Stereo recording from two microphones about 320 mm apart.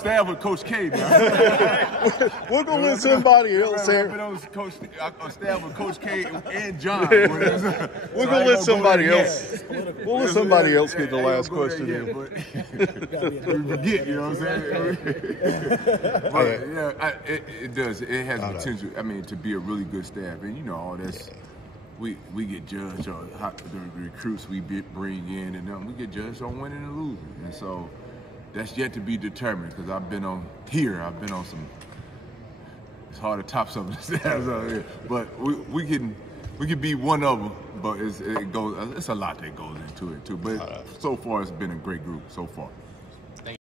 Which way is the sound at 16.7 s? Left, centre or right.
Centre.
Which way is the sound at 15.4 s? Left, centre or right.
Centre.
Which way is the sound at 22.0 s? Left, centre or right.
Centre.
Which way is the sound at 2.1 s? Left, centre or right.
Centre.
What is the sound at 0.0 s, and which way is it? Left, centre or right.
A man's voice, centre.